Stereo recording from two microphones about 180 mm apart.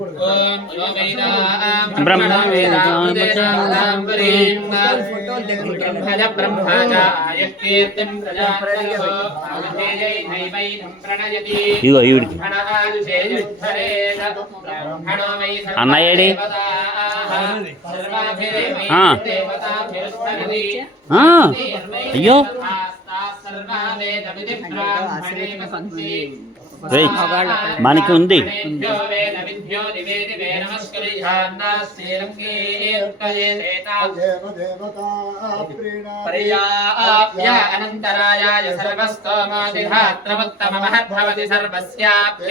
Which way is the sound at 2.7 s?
10° left (ahead or behind).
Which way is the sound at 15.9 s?
10° right (ahead or behind).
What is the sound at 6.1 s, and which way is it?
Speech, 15° left (ahead or behind).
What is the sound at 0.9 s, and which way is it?
Mantra, 30° left (ahead or behind).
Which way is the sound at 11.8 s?
20° right (ahead or behind).